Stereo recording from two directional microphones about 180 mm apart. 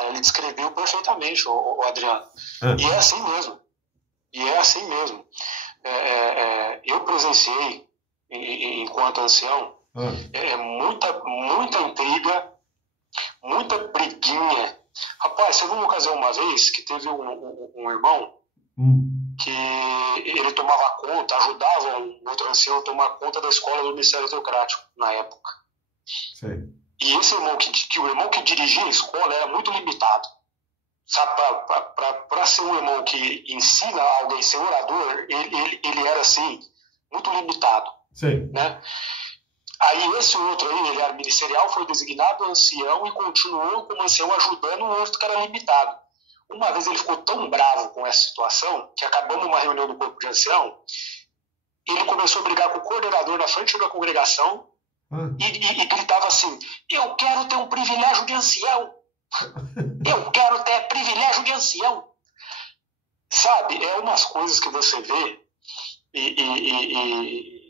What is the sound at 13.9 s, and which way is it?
Speech, 45° right (ahead or behind).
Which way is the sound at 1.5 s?
35° right (ahead or behind).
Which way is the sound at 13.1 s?
30° right (ahead or behind).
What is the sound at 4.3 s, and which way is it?
Speech, 55° right (ahead or behind).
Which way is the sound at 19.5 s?
45° right (ahead or behind).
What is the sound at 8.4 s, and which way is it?
Speech, 35° right (ahead or behind).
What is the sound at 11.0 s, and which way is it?
Speech, 30° right (ahead or behind).